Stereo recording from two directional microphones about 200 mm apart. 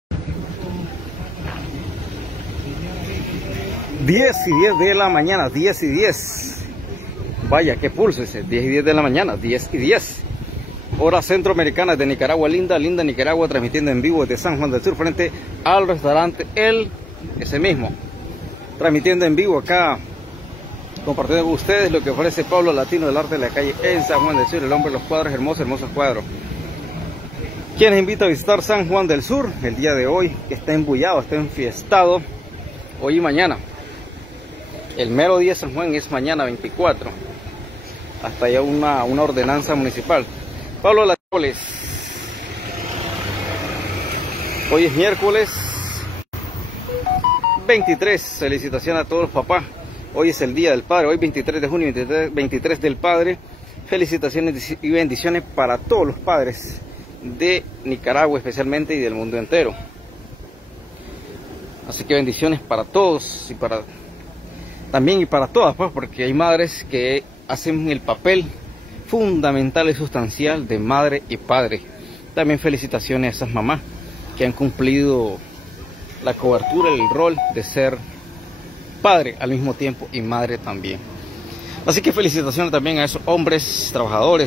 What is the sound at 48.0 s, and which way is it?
Speech, 5° right (ahead or behind).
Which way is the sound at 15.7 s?
Centre (ahead or behind).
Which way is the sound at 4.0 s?
15° right (ahead or behind).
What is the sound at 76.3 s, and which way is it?
Speech, centre (ahead or behind).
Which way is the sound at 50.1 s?
10° right (ahead or behind).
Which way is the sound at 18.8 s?
10° right (ahead or behind).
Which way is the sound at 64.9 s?
10° right (ahead or behind).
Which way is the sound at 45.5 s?
25° right (ahead or behind).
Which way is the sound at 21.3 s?
10° right (ahead or behind).